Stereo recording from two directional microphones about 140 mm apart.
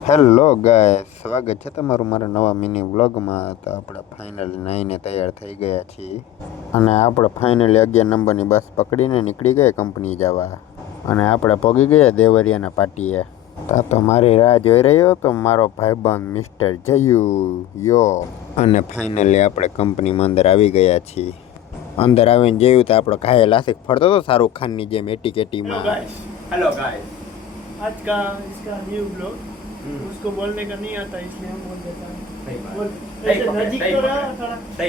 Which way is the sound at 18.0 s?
60° left (ahead or behind).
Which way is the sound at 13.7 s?
60° left (ahead or behind).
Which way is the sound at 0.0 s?
55° left (ahead or behind).